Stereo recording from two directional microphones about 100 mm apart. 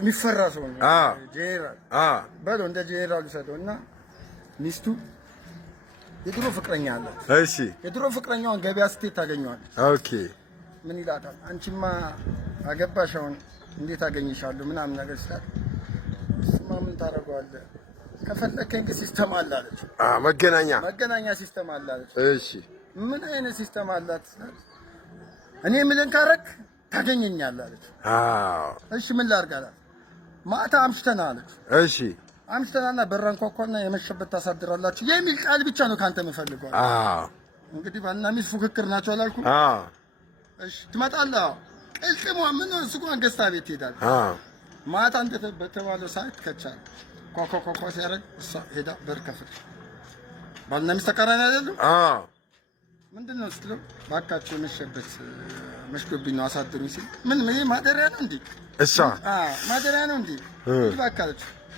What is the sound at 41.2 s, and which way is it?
Speech, 45° right (ahead or behind).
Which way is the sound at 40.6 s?
50° right (ahead or behind).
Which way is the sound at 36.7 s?
15° left (ahead or behind).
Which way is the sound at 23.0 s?
50° right (ahead or behind).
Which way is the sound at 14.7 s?
30° right (ahead or behind).